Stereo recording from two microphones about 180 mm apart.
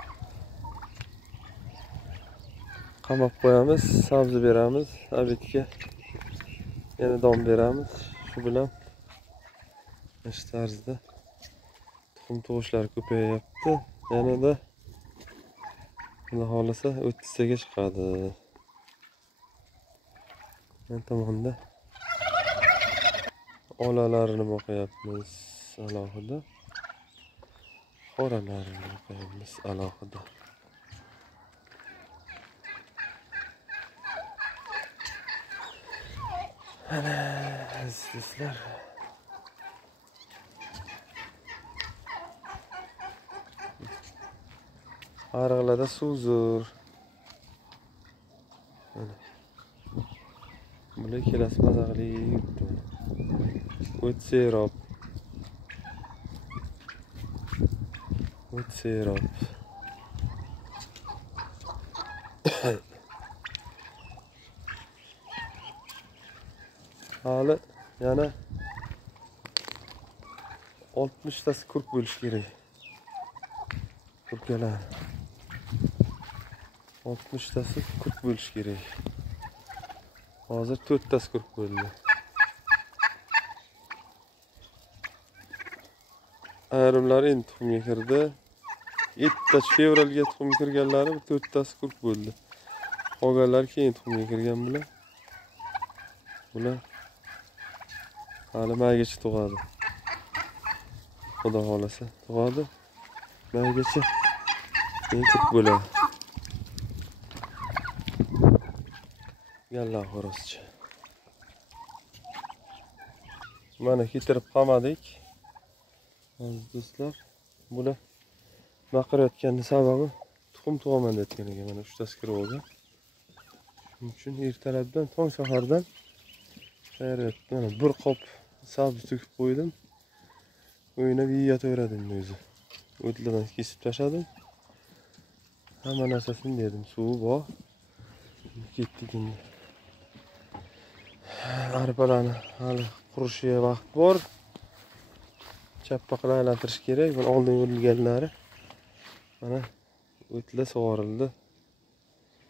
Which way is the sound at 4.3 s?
5° left (ahead or behind).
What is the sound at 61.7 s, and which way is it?
Fowl, 45° right (ahead or behind).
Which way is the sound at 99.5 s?
55° left (ahead or behind).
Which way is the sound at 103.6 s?
20° left (ahead or behind).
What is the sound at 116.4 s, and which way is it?
Speech, 20° left (ahead or behind).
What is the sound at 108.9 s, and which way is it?
Chicken, 5° left (ahead or behind).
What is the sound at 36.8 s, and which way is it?
Speech, 10° left (ahead or behind).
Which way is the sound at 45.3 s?
5° left (ahead or behind).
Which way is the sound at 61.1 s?
50° right (ahead or behind).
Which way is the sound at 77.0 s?
15° left (ahead or behind).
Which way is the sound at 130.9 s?
Centre (ahead or behind).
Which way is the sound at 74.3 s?
10° left (ahead or behind).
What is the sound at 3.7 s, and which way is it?
Speech, 30° left (ahead or behind).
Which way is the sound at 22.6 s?
50° right (ahead or behind).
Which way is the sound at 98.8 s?
5° left (ahead or behind).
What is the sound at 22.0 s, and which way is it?
Gobble, 25° left (ahead or behind).